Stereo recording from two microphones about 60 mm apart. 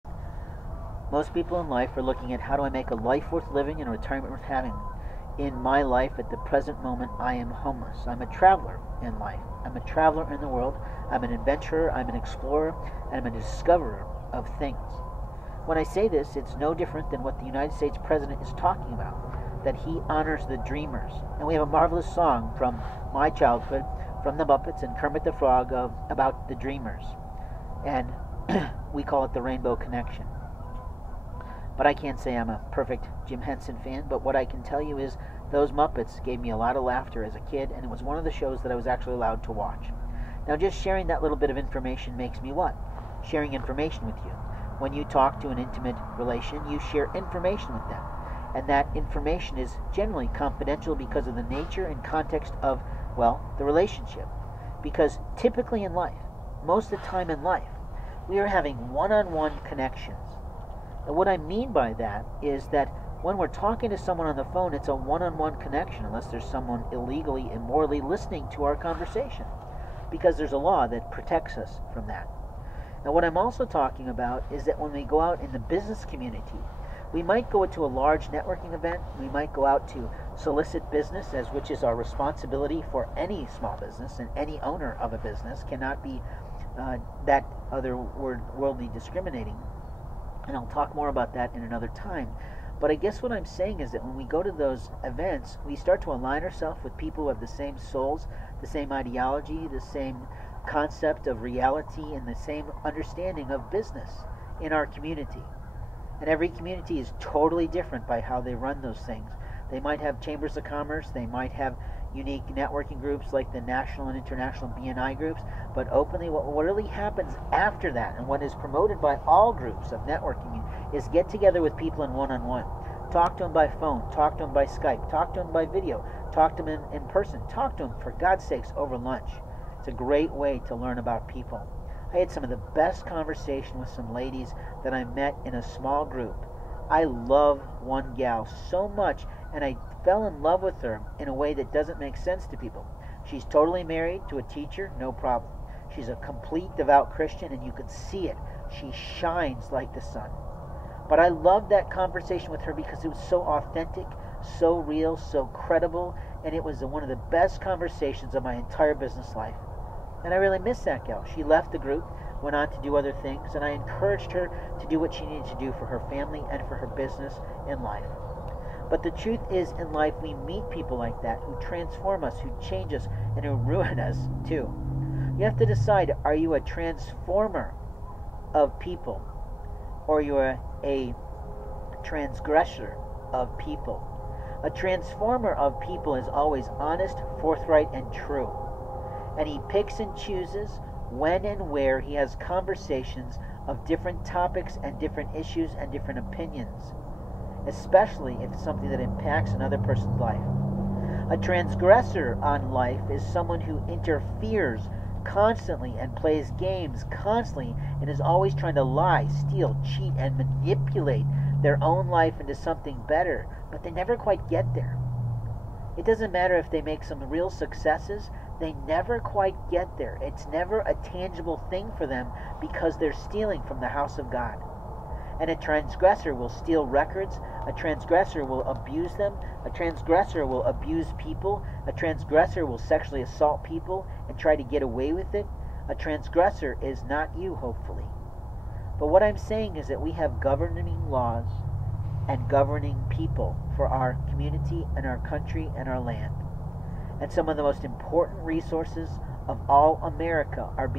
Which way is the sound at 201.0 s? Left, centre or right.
Left.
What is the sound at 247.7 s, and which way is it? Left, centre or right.
Speech, centre.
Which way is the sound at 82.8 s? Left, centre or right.
Left.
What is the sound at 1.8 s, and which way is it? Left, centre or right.
Speech, centre.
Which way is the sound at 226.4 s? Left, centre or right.
Centre.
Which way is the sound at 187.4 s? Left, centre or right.
Left.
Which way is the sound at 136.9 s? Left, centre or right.
Centre.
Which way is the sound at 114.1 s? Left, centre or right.
Centre.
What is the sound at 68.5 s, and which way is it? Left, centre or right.
Speech, centre.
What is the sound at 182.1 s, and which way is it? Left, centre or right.
Speech, centre.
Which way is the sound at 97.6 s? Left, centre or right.
Centre.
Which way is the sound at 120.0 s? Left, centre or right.
Left.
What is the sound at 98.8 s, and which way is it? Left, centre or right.
Speech, centre.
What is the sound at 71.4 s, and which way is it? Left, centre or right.
Speech, centre.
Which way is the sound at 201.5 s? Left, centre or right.
Centre.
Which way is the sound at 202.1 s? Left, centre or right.
Centre.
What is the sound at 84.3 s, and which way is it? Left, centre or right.
Speech, centre.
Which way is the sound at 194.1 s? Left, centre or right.
Centre.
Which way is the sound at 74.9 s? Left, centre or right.
Centre.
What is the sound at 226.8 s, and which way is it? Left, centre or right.
Speech, centre.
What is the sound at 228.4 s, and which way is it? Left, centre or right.
Speech, left.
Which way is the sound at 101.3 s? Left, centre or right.
Left.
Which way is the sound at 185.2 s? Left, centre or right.
Centre.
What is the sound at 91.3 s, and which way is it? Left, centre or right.
Speech, centre.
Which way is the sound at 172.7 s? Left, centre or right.
Centre.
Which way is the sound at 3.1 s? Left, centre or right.
Centre.